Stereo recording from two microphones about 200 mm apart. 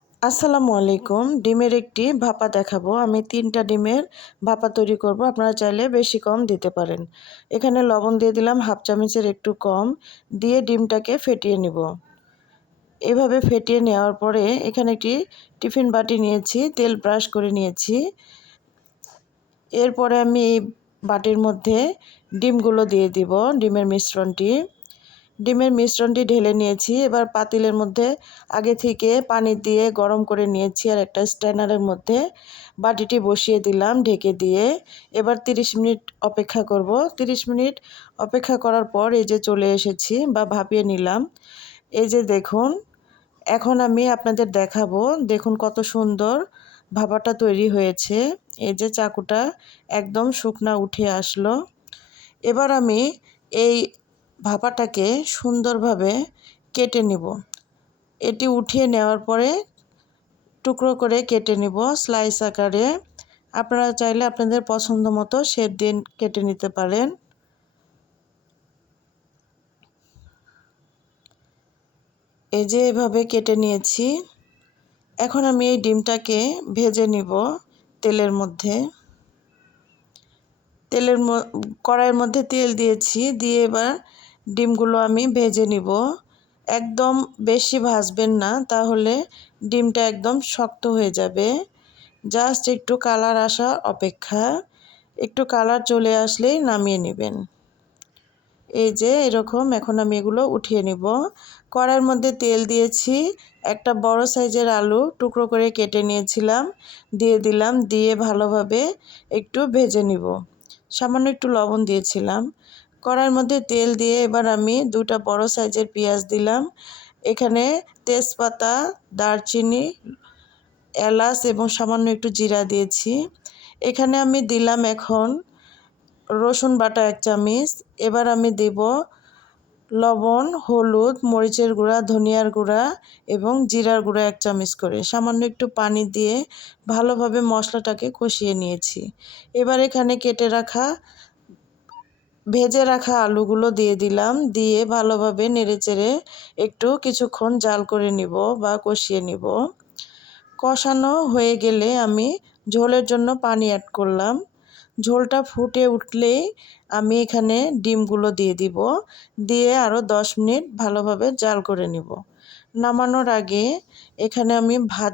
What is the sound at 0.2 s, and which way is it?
A woman's voice, 30° left (ahead or behind).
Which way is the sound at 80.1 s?
25° left (ahead or behind).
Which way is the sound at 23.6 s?
25° left (ahead or behind).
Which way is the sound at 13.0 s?
25° left (ahead or behind).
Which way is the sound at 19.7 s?
25° left (ahead or behind).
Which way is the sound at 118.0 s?
20° left (ahead or behind).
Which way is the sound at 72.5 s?
20° left (ahead or behind).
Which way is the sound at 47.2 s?
25° left (ahead or behind).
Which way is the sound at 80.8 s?
25° left (ahead or behind).